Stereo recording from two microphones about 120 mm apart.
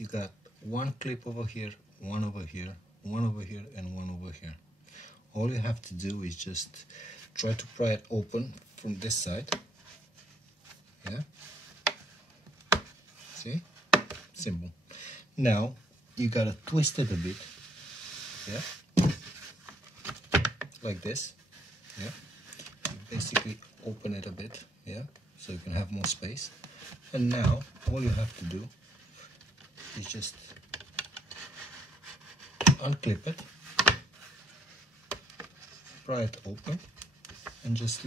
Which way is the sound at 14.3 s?
85° left.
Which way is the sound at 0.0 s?
90° left.